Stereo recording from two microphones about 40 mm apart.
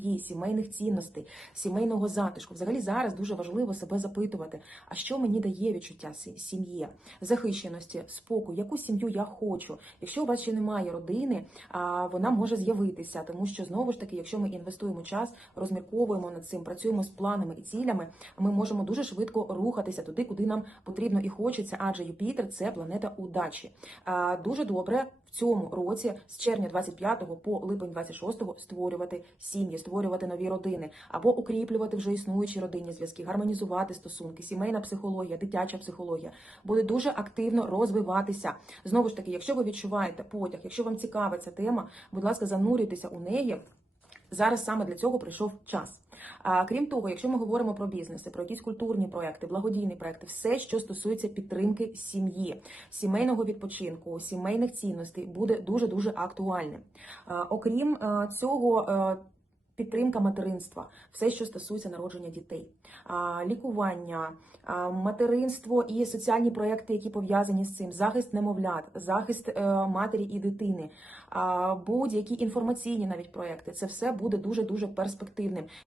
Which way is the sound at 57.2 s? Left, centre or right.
Right.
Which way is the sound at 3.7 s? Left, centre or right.
Right.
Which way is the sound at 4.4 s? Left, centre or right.
Centre.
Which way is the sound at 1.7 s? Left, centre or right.
Centre.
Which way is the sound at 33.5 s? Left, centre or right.
Right.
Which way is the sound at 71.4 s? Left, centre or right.
Centre.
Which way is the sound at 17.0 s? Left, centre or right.
Right.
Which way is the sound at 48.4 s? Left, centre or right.
Right.